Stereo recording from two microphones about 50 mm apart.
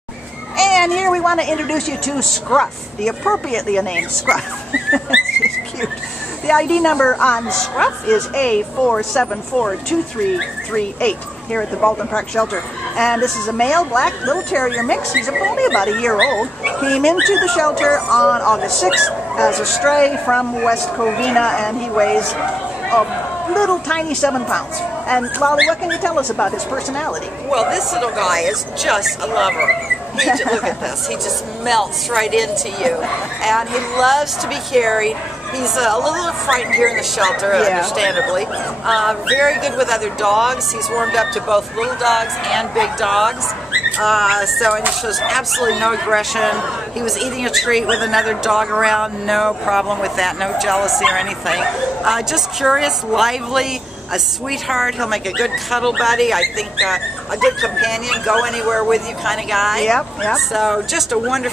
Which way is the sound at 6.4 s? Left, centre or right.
Centre.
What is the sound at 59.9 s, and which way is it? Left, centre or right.
Speech, centre.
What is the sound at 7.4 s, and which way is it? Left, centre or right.
Speech, centre.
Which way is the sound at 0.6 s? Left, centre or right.
Centre.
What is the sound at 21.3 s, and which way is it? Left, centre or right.
Speech, centre.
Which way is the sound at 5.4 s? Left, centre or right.
Centre.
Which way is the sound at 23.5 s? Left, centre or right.
Centre.